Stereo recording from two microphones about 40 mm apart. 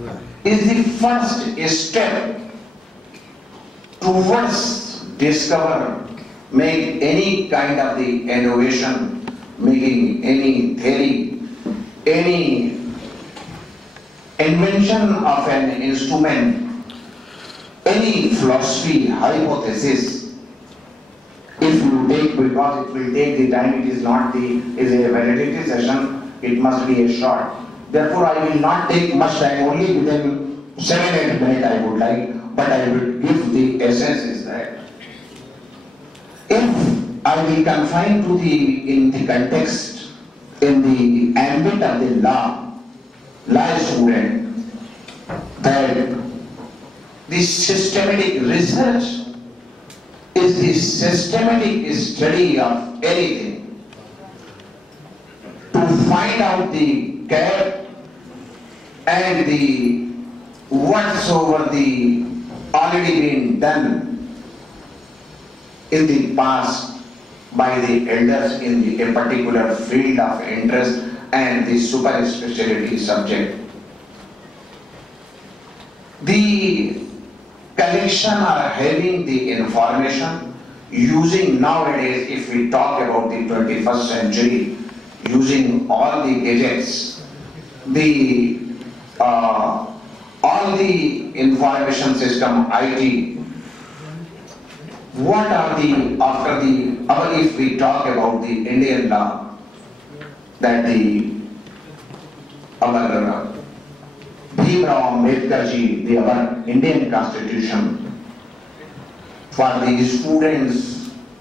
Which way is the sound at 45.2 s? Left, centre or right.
Centre.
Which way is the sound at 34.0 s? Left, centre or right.
Centre.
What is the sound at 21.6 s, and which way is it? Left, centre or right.
Music, centre.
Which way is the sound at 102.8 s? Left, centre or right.
Centre.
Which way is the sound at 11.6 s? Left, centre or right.
Right.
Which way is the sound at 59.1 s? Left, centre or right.
Centre.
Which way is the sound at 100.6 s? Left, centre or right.
Centre.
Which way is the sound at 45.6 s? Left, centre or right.
Centre.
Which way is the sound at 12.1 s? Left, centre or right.
Centre.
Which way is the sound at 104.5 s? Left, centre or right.
Centre.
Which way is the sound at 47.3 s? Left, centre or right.
Centre.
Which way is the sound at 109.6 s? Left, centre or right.
Centre.